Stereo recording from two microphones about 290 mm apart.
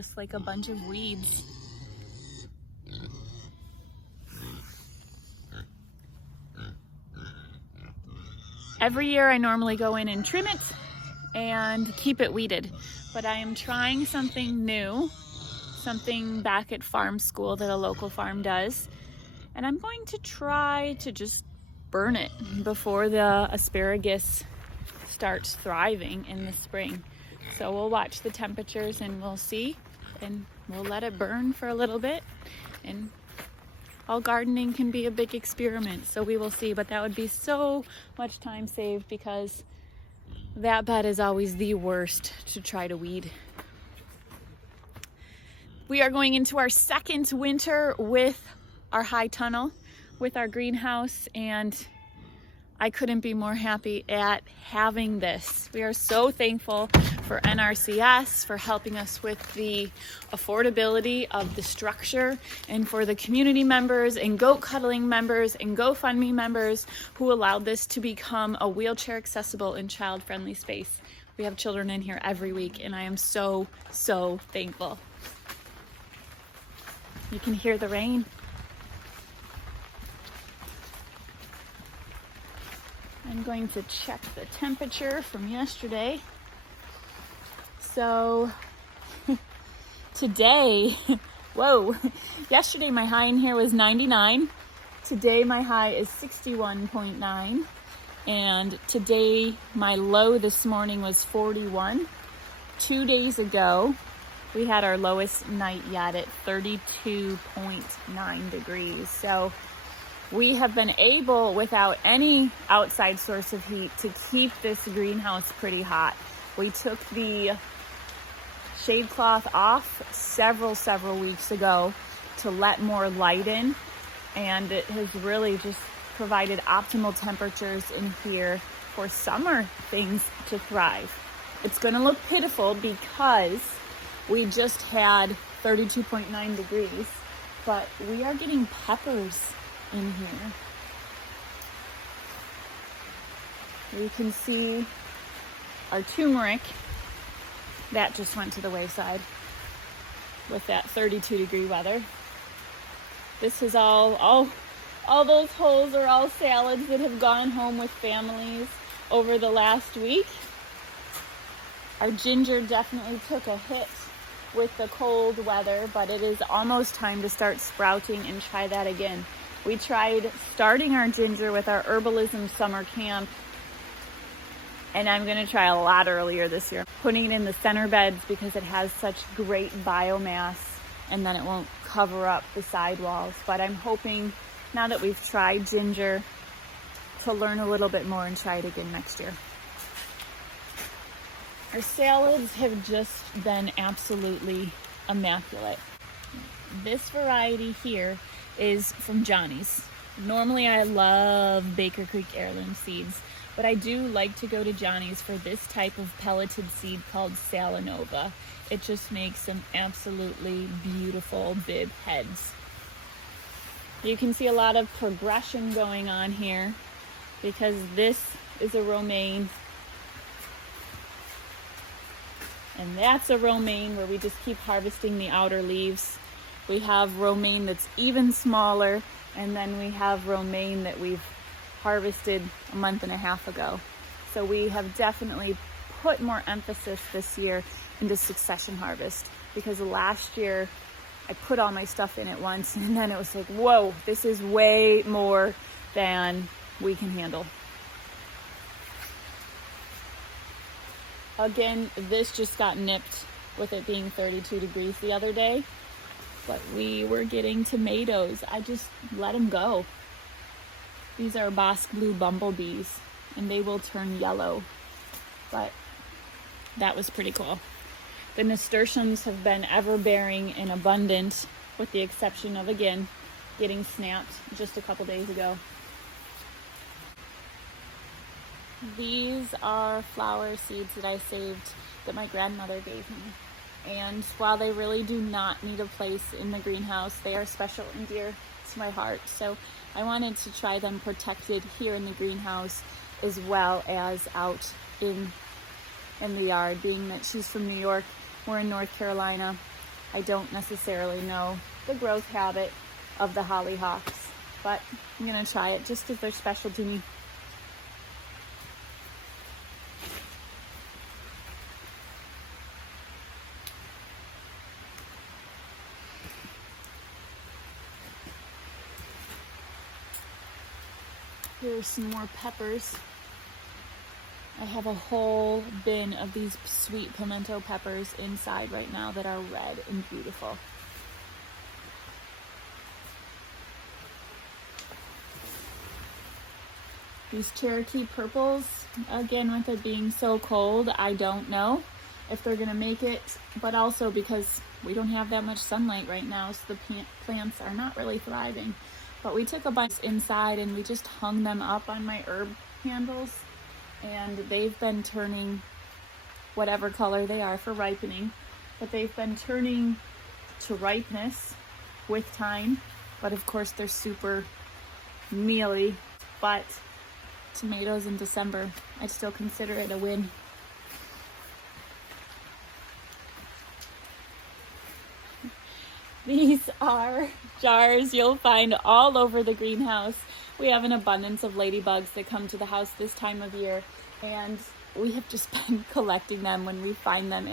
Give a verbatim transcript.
Just like a bunch of weeds. Every year I normally go in and trim it and keep it weeded, but I am trying something new, something back at farm school that a local farm does, and I'm going to try to just burn it before the asparagus starts thriving in the spring. So we'll watch the temperatures and we'll see, and we'll let it burn for a little bit. And all gardening can be a big experiment, so we will see, but that would be so much time saved because that bed is always the worst to try to weed. We are going into our second winter with our high tunnel, with our greenhouse, and I couldn't be more happy at having this. We are so thankful for N R C S for helping us with the affordability of the structure, and for the community members and goat cuddling members and GoFundMe members who allowed this to become a wheelchair accessible and child friendly space. We have children in here every week and I am so, so thankful. You can hear the rain. I'm going to check the temperature from yesterday. So today, whoa, yesterday my high in here was ninety-nine. Today my high is sixty-one point nine. And today my low this morning was forty-one. Two days ago, we had our lowest night yet at thirty-two point nine degrees. So we have been able, without any outside source of heat, to keep this greenhouse pretty hot. We took the shade cloth off several, several weeks ago to let more light in, and it has really just provided optimal temperatures in here for summer things to thrive. It's going to look pitiful because we just had thirty-two point nine degrees, but we are getting peppers in here. You can see our turmeric that just went to the wayside with that thirty-two degree weather. This is all, all, all those holes are all salads that have gone home with families over the last week. Our ginger definitely took a hit with the cold weather, but it is almost time to start sprouting and try that again. We tried starting our ginger with our herbalism summer camp, and I'm going to try a lot earlier this year, putting it in the center beds because it has such great biomass, and then it won't cover up the sidewalls. But I'm hoping, now that we've tried ginger, to learn a little bit more and try it again next year. Our salads have just been absolutely immaculate. This variety here is from Johnny's. Normally I love Baker Creek heirloom seeds, but I do like to go to Johnny's for this type of pelleted seed called Salanova. It just makes some absolutely beautiful bib heads. You can see a lot of progression going on here because this is a romaine. And that's a romaine where we just keep harvesting the outer leaves. We have romaine that's even smaller, and then we have romaine that we've harvested a month and a half ago. So we have definitely put more emphasis this year into succession harvest, because last year I put all my stuff in at once and then it was like, whoa, this is way more than we can handle. Again, this just got nipped with it being thirty-two degrees the other day, but we were getting tomatoes. I just let them go. These are Bosque Blue bumblebees, and they will turn yellow, but that was pretty cool. The nasturtiums have been ever-bearing and abundant, with the exception of, again, getting snapped just a couple days ago. These are flower seeds that I saved that my grandmother gave me. And while they really do not need a place in the greenhouse, they are special and dear to my heart. So I wanted to try them protected here in the greenhouse as well as out in, in the yard. Being that she's from New York, we're in North Carolina, I don't necessarily know the growth habit of the hollyhocks, but I'm gonna try it just because they're special to me. Here's some more peppers. I have a whole bin of these sweet pimento peppers inside right now that are red and beautiful. These Cherokee purples, again, with it being so cold, I don't know if they're gonna make it, but also because we don't have that much sunlight right now, so the plants are not really thriving. But we took a bunch inside and we just hung them up on my herb handles, and they've been turning whatever color they are for ripening, but they've been turning to ripeness with time. But of course they're super mealy, but tomatoes in December, I'd still consider it a win. These are jars you'll find all over the greenhouse. We have an abundance of ladybugs that come to the house this time of year, and we have just been collecting them when we find them.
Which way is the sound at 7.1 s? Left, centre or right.
Centre.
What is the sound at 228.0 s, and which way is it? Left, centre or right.
Speech, centre.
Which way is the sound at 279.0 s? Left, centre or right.
Centre.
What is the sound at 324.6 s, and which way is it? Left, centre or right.
Speech, centre.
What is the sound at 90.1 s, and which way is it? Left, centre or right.
Speech, centre.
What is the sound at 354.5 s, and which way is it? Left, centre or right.
Speech, centre.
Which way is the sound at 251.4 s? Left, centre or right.
Centre.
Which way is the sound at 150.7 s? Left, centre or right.
Right.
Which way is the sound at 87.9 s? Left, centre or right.
Centre.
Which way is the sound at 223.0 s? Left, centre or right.
Right.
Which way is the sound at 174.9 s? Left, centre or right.
Centre.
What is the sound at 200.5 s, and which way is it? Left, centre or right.
Speech, right.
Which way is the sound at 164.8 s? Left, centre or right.
Centre.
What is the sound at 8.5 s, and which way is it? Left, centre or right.
Speech, centre.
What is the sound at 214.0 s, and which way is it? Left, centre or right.
Speech, centre.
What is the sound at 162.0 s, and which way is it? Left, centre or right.
Speech, centre.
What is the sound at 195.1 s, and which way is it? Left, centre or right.
Speech, centre.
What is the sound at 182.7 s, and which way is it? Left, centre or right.
Speech, centre.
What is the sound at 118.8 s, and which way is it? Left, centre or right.
Speech, centre.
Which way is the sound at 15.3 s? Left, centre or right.
Centre.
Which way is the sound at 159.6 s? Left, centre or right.
Centre.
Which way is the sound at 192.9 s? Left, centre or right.
Right.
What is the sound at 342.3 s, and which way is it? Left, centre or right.
Speech, centre.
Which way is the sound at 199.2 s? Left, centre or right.
Right.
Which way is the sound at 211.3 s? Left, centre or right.
Right.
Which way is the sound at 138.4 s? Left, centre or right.
Centre.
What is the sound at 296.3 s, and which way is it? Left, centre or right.
Speech, centre.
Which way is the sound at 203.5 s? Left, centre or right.
Right.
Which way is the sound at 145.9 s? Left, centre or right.
Centre.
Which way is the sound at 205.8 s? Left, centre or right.
Right.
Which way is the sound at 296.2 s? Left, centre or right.
Centre.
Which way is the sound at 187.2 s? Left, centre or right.
Centre.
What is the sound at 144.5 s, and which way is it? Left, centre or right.
Speech, centre.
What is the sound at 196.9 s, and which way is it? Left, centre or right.
Speech, centre.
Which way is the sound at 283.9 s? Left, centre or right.
Centre.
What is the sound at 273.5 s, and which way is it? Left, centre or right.
Speech, right.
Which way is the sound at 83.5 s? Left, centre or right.
Centre.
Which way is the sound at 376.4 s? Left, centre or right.
Centre.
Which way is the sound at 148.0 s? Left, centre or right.
Centre.